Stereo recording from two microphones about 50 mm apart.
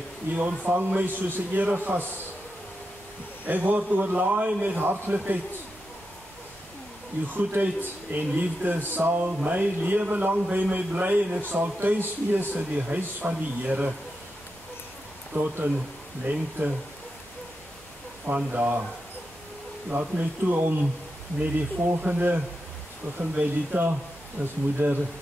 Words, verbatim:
U ontvang my soos 'n eregas. Ek word oorlaai met hartlikheid. U goedheid en liefde sal my lewe lang by my bly en ek sal tuis wees in die huis van die Here tot in lengte van dae. Laat my toe om met die volgende begin by Dita, as moeder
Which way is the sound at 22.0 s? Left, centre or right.
Right.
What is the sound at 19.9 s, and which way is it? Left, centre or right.
Speech, right.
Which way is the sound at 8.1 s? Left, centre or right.
Right.